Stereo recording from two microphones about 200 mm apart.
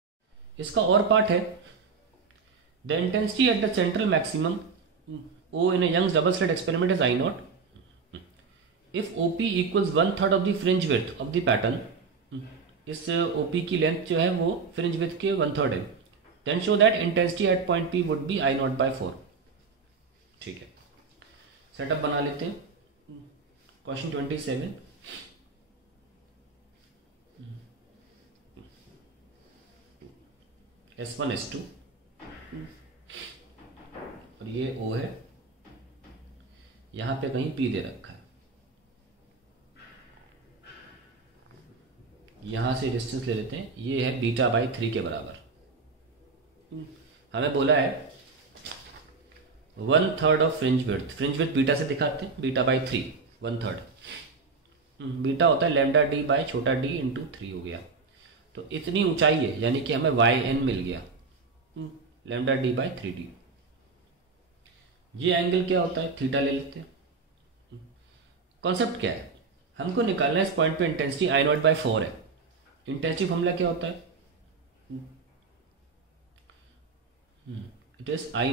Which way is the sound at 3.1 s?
75° right (ahead or behind).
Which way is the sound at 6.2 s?
70° right (ahead or behind).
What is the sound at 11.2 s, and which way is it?
Speech, 60° right (ahead or behind).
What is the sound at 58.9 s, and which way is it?
A man's voice, 70° right (ahead or behind).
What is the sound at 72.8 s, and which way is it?
A man's voice, 70° right (ahead or behind).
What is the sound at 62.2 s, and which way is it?
A man's voice, 70° right (ahead or behind).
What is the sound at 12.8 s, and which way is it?
Speech, 70° right (ahead or behind).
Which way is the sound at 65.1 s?
70° right (ahead or behind).